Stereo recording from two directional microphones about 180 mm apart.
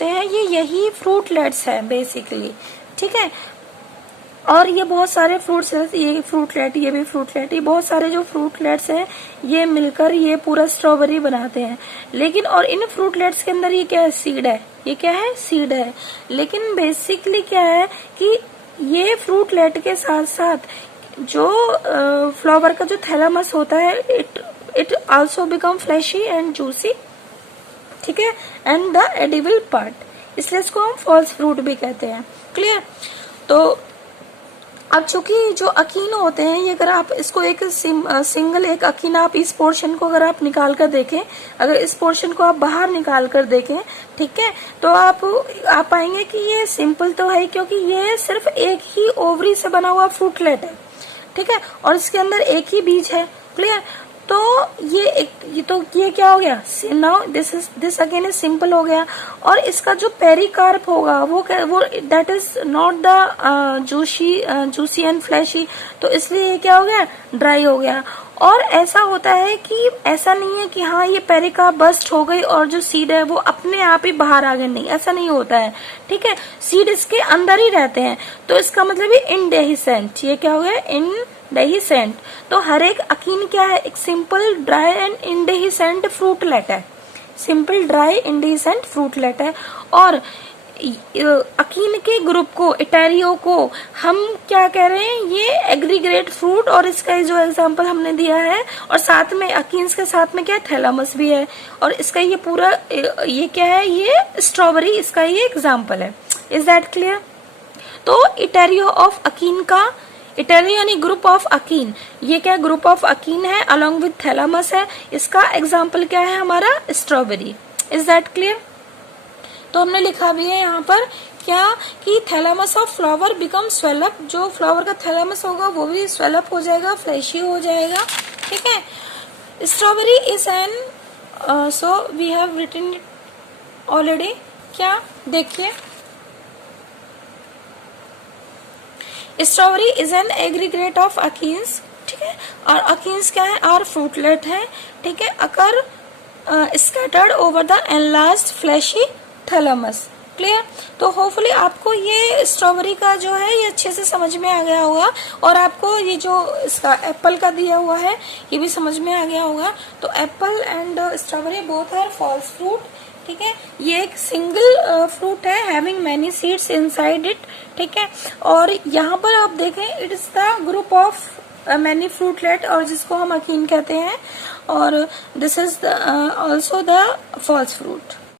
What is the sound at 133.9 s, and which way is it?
A woman's voice, 35° left (ahead or behind).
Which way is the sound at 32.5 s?
30° left (ahead or behind).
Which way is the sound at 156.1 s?
25° left (ahead or behind).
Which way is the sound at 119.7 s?
25° left (ahead or behind).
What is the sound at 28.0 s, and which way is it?
A woman's voice, 15° left (ahead or behind).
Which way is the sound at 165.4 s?
Centre (ahead or behind).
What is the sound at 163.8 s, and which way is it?
Speech, 5° left (ahead or behind).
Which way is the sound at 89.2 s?
10° left (ahead or behind).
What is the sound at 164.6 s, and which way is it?
A woman's voice, 25° left (ahead or behind).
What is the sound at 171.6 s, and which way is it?
A woman's voice, 15° left (ahead or behind).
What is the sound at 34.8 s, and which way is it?
A woman's voice, 15° left (ahead or behind).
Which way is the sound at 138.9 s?
35° left (ahead or behind).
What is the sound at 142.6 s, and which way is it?
A woman's voice, 40° left (ahead or behind).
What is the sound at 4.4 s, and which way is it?
A woman's voice, 15° left (ahead or behind).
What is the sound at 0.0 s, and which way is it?
A woman's voice, centre (ahead or behind).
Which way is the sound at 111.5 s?
5° left (ahead or behind).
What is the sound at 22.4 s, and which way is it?
A woman's voice, 10° left (ahead or behind).